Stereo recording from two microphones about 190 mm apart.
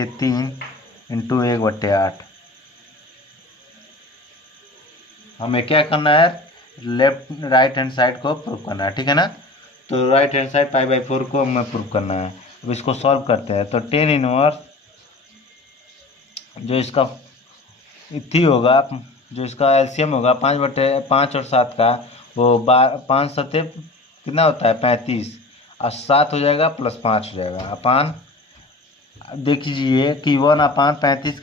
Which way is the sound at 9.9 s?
35° left (ahead or behind).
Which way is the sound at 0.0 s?
20° left (ahead or behind).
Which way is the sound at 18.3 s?
30° left (ahead or behind).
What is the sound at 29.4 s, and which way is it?
Speech, 25° left (ahead or behind).